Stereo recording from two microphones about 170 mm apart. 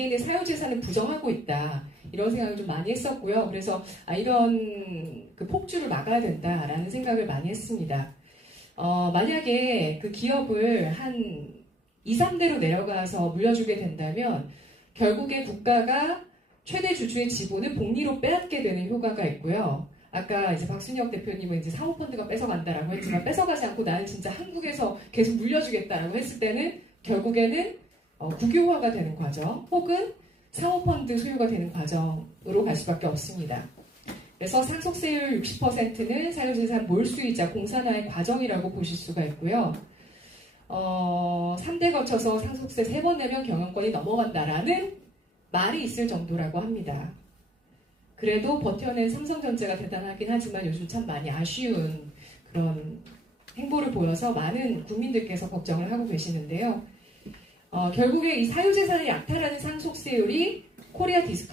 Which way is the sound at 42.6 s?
35° right (ahead or behind).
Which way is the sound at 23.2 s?
35° right (ahead or behind).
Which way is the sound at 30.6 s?
35° right (ahead or behind).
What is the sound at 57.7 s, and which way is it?
A woman's voice, 40° right (ahead or behind).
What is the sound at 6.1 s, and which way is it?
Speech, 35° right (ahead or behind).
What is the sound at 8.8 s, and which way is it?
Speech, 35° right (ahead or behind).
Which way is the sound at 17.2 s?
35° right (ahead or behind).